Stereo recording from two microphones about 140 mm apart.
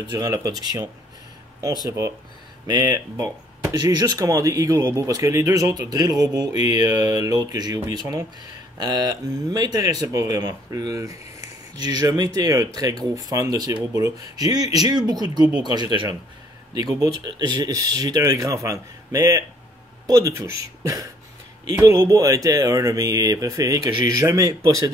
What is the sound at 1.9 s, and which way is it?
Speech, 25° right (ahead or behind).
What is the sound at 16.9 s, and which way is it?
Speech, 30° right (ahead or behind).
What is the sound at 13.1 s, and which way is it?
Speech, 25° right (ahead or behind).